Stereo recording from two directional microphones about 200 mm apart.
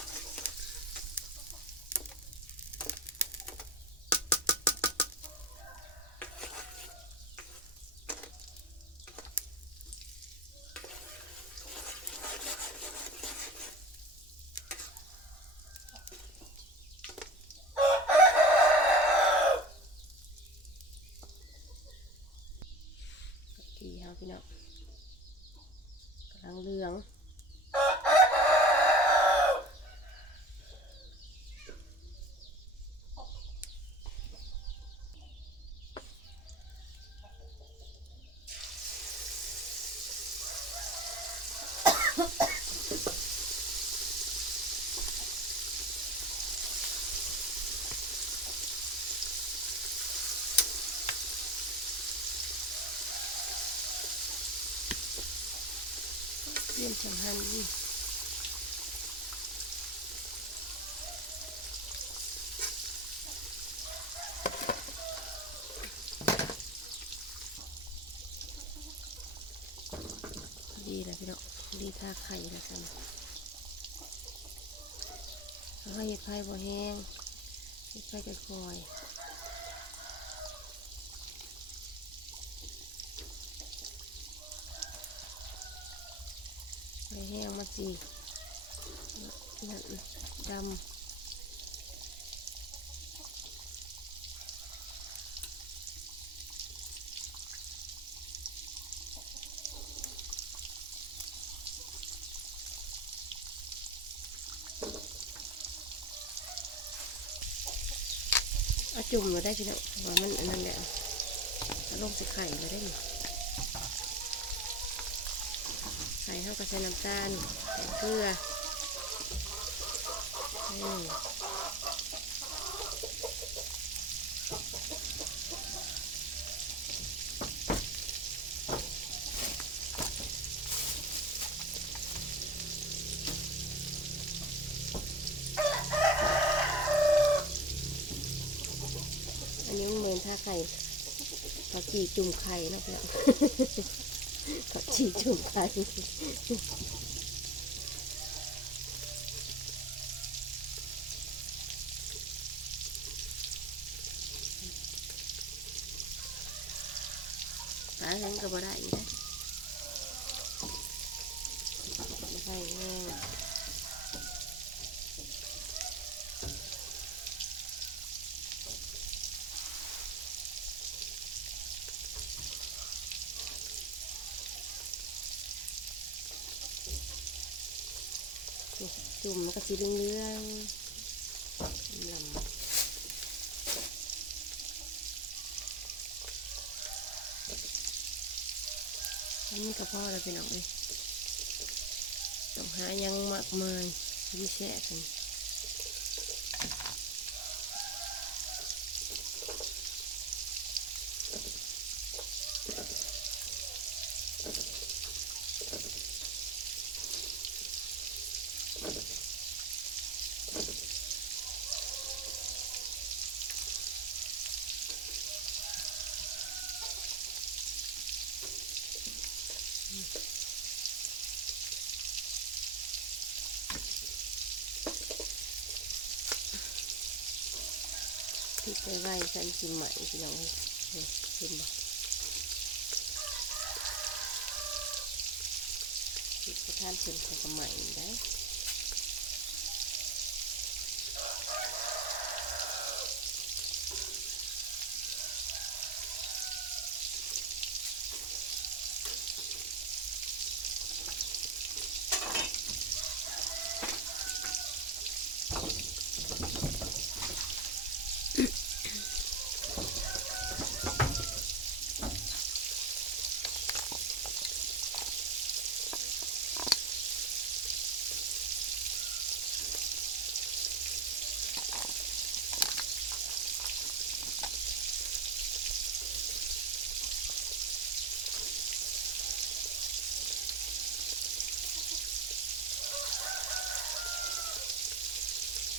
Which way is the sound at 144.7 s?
35° left (ahead or behind).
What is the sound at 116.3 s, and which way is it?
Frying, 50° left (ahead or behind).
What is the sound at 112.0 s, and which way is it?
Frying, 50° left (ahead or behind).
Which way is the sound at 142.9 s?
40° left (ahead or behind).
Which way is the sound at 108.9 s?
45° left (ahead or behind).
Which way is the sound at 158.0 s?
65° left (ahead or behind).